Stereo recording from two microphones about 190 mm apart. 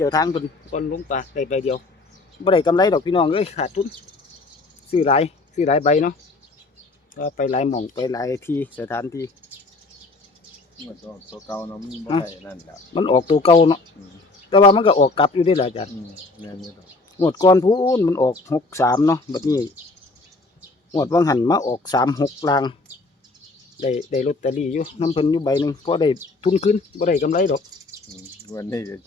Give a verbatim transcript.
เดี๋ยวทางบนก่อนลงปลาได้ใบเดียวไม่ได้กำไรดอกพี่น้องเอ้ยขาดทุนซื้อหลายซื้อหลายใบเนาะก็ไปหลายหม่องไปหลายที่สถานที่เหมือนตัวเก่าเนาะมันบ่ได้นั่นแหละมันออกตัวเก่าเนาะแต่ว่ามันก็ออกกลับอยู่ได้หลายจัดหมดก่อนพูนมันออกหกสามเนาะแบบนี้หมดว่างหันมาออกสามหกลางได้ได้ลอตเตอรี่อยู่น้ำเพิ่นอยู่ใบหนึ่งพอได้ทุนขึ้นบ่ได้กำไรดอกวันนี้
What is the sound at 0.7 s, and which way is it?
Speech, 45° left (ahead or behind).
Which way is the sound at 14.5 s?
25° left (ahead or behind).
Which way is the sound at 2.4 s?
25° left (ahead or behind).